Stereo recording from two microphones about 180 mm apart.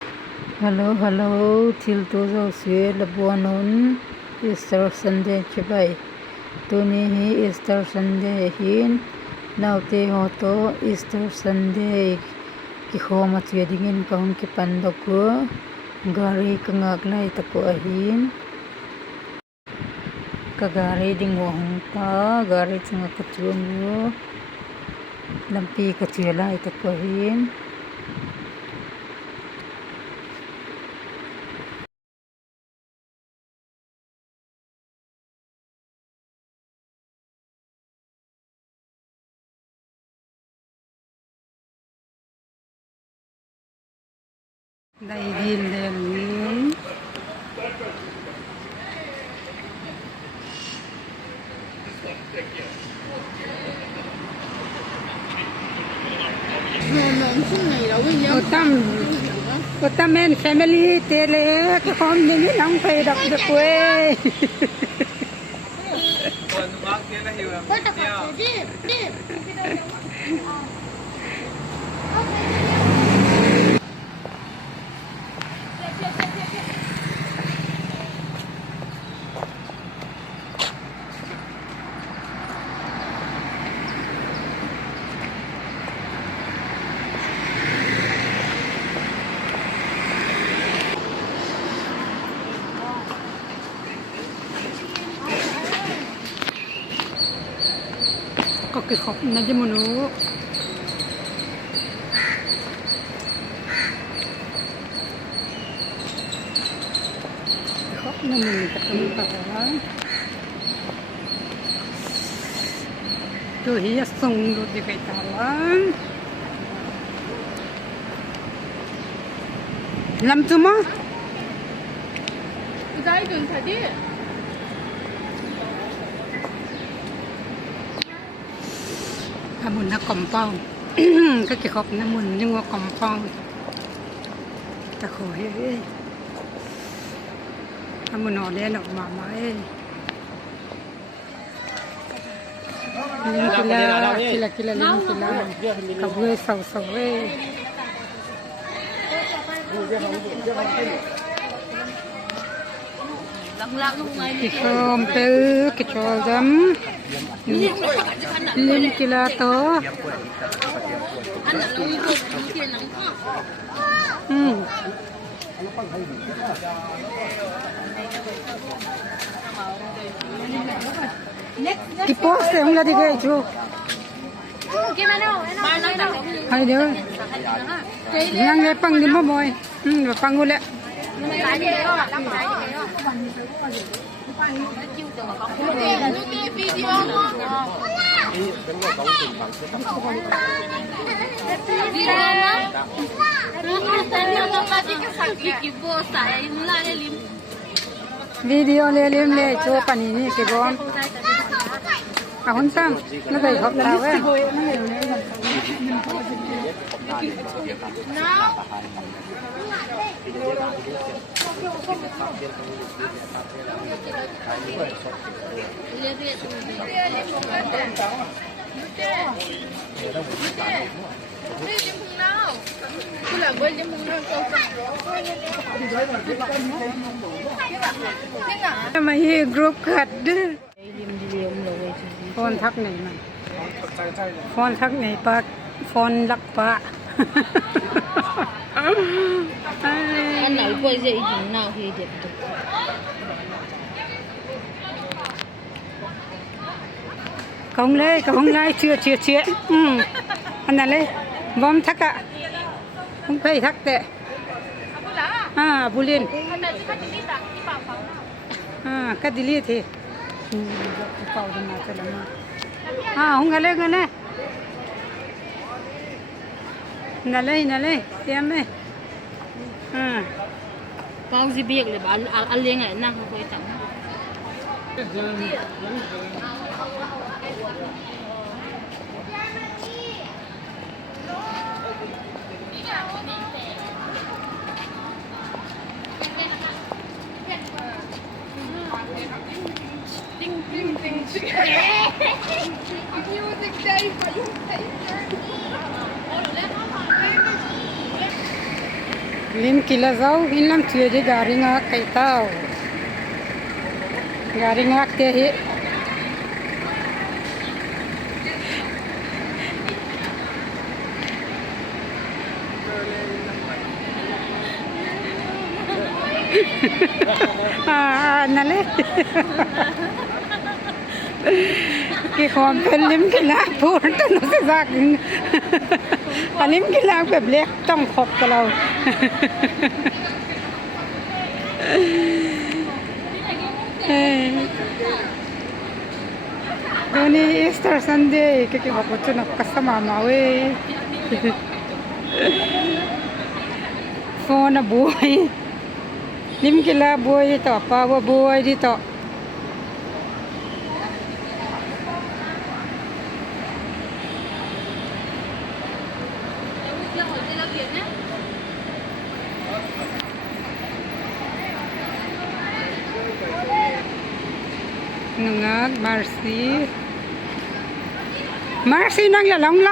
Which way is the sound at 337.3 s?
Centre (ahead or behind).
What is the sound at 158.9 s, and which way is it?
Speech, 10° right (ahead or behind).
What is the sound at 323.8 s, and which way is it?
Speech, 5° right (ahead or behind).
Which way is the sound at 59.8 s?
10° right (ahead or behind).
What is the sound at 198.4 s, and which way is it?
A woman's voice, 10° right (ahead or behind).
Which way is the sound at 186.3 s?
Centre (ahead or behind).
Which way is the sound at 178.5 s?
5° right (ahead or behind).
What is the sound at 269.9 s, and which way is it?
Speech, 10° left (ahead or behind).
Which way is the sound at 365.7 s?
Centre (ahead or behind).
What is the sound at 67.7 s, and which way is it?
Speech, 60° left (ahead or behind).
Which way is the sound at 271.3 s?
45° right (ahead or behind).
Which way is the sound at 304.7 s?
5° right (ahead or behind).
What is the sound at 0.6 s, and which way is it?
Speech, 15° left (ahead or behind).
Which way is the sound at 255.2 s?
5° right (ahead or behind).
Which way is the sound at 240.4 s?
45° right (ahead or behind).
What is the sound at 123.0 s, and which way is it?
A woman's voice, 60° right (ahead or behind).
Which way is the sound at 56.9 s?
70° left (ahead or behind).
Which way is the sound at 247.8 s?
10° right (ahead or behind).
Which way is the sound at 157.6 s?
35° right (ahead or behind).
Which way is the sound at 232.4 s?
15° left (ahead or behind).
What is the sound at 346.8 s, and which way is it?
Speech, 5° right (ahead or behind).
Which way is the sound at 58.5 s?
5° right (ahead or behind).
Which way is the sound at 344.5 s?
5° right (ahead or behind).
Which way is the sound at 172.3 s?
15° right (ahead or behind).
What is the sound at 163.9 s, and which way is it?
Children playing, 5° right (ahead or behind).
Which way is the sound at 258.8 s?
Centre (ahead or behind).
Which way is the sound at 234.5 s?
10° right (ahead or behind).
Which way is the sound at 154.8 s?
Centre (ahead or behind).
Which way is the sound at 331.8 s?
Centre (ahead or behind).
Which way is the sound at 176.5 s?
10° right (ahead or behind).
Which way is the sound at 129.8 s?
Centre (ahead or behind).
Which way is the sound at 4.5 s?
20° left (ahead or behind).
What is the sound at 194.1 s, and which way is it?
A woman's voice, centre (ahead or behind).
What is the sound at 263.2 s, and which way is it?
A woman's voice, centre (ahead or behind).